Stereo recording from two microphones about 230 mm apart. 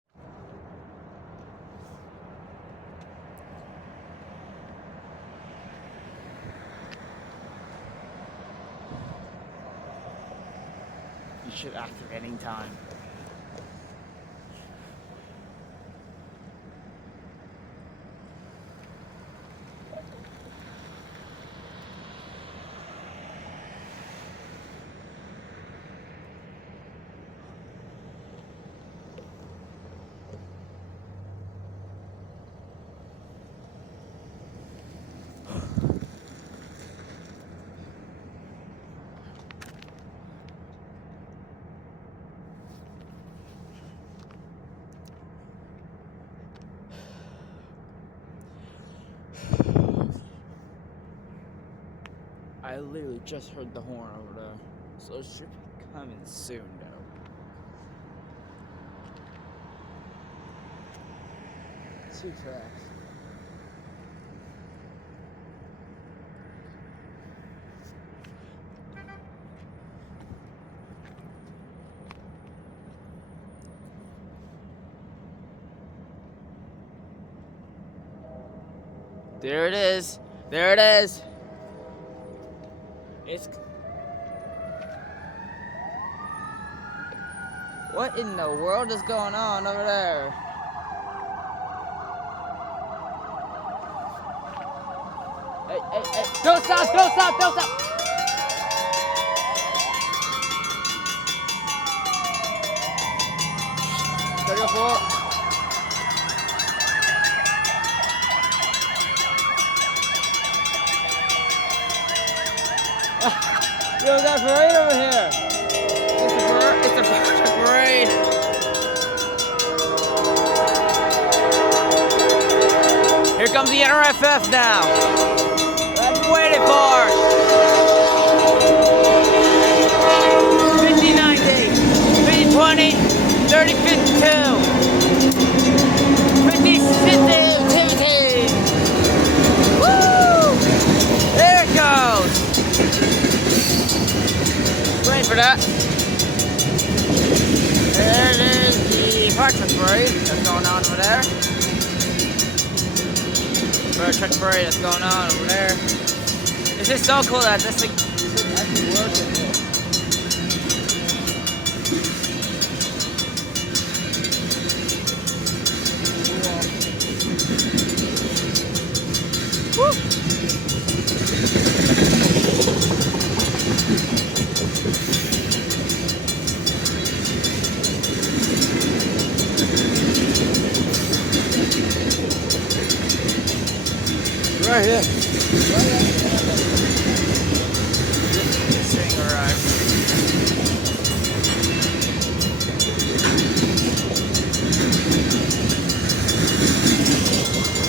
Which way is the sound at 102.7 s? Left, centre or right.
Left.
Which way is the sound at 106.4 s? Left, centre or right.
Left.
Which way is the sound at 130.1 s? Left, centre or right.
Centre.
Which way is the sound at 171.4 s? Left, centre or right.
Right.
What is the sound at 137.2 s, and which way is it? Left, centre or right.
Music, centre.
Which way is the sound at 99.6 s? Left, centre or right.
Left.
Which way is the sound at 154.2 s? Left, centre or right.
Centre.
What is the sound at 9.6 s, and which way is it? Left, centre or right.
Vehicle, right.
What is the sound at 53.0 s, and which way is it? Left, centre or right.
Speech, left.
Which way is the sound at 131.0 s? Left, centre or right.
Centre.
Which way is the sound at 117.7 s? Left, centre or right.
Right.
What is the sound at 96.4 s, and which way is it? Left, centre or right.
Speech, centre.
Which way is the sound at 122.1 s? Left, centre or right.
Left.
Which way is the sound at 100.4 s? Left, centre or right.
Left.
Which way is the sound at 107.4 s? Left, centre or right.
Left.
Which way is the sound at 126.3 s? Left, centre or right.
Centre.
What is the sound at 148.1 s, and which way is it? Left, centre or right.
Vehicle, centre.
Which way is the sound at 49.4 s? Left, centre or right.
Left.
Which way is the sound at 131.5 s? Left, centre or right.
Centre.